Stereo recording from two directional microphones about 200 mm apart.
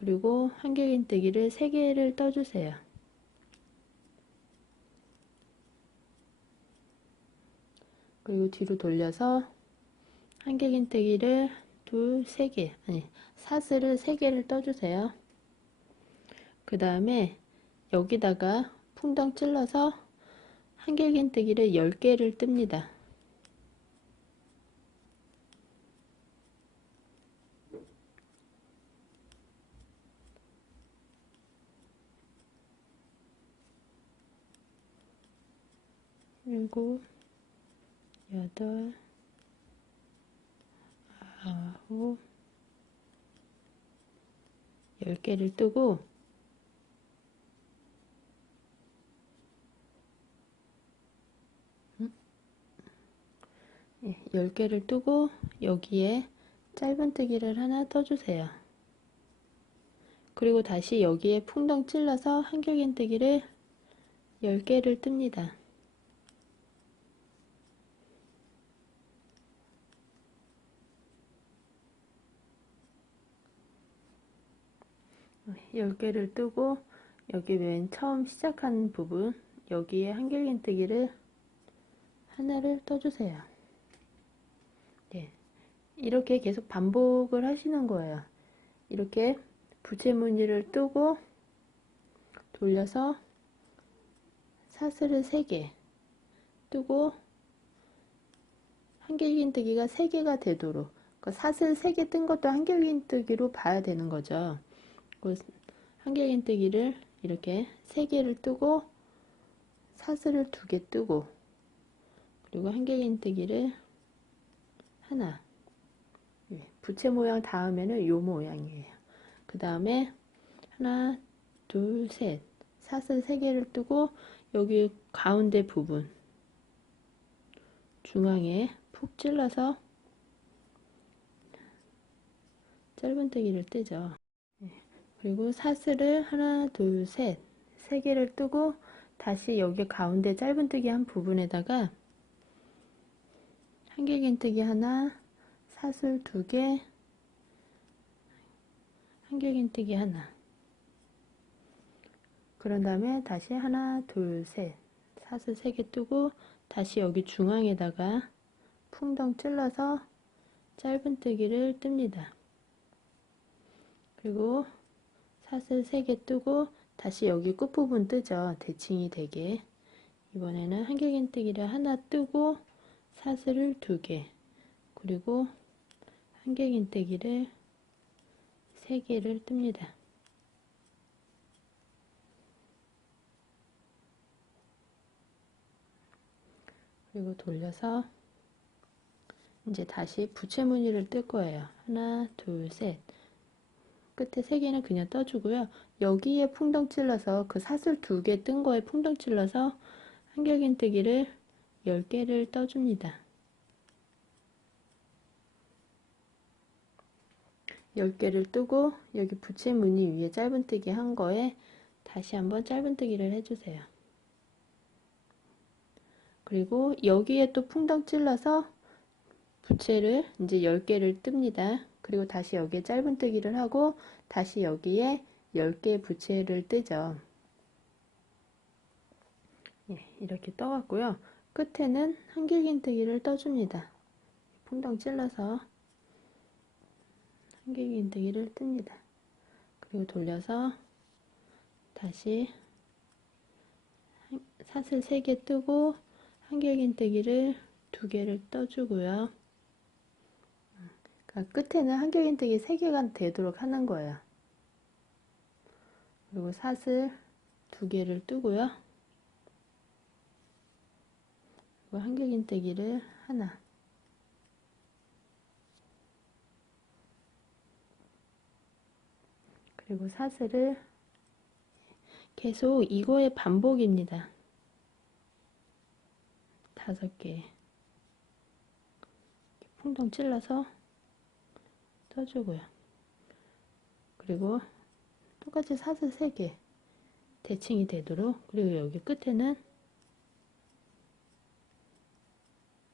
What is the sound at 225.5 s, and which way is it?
Speech, 15° left (ahead or behind).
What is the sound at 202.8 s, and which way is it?
Speech, 30° left (ahead or behind).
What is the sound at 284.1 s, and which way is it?
Speech, 30° left (ahead or behind).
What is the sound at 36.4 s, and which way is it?
Speech, 30° left (ahead or behind).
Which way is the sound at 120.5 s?
25° left (ahead or behind).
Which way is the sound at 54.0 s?
15° left (ahead or behind).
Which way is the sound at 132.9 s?
25° left (ahead or behind).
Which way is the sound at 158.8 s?
15° left (ahead or behind).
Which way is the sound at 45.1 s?
30° left (ahead or behind).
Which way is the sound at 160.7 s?
25° left (ahead or behind).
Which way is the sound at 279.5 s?
30° left (ahead or behind).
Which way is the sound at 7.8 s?
20° left (ahead or behind).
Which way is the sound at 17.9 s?
30° left (ahead or behind).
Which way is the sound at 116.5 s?
15° left (ahead or behind).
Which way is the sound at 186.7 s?
15° left (ahead or behind).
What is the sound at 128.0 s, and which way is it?
Speech, 30° left (ahead or behind).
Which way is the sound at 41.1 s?
30° left (ahead or behind).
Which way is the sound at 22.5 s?
30° left (ahead or behind).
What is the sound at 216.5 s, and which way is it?
Speech, 25° left (ahead or behind).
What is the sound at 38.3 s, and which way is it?
Speech, 30° left (ahead or behind).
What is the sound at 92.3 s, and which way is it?
Speech, 15° left (ahead or behind).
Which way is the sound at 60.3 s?
30° left (ahead or behind).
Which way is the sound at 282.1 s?
30° left (ahead or behind).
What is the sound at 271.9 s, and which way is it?
Speech, 20° left (ahead or behind).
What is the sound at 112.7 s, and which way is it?
A woman's voice, 25° left (ahead or behind).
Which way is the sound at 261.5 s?
25° left (ahead or behind).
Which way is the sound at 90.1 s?
10° left (ahead or behind).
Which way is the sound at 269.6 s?
10° left (ahead or behind).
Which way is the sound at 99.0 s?
25° left (ahead or behind).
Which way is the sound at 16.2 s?
35° left (ahead or behind).